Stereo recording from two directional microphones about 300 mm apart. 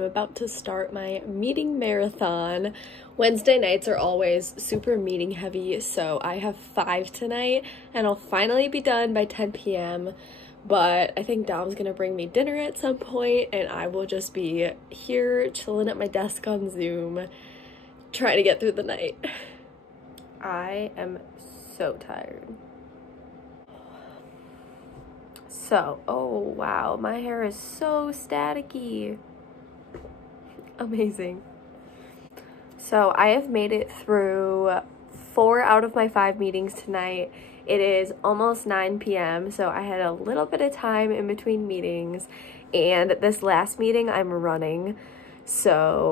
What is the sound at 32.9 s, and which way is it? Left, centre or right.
A woman's voice, centre.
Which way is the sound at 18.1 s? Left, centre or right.
Centre.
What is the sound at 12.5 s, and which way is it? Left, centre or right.
A woman's voice, centre.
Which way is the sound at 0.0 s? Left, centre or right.
Centre.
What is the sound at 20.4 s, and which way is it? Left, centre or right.
A woman's voice, centre.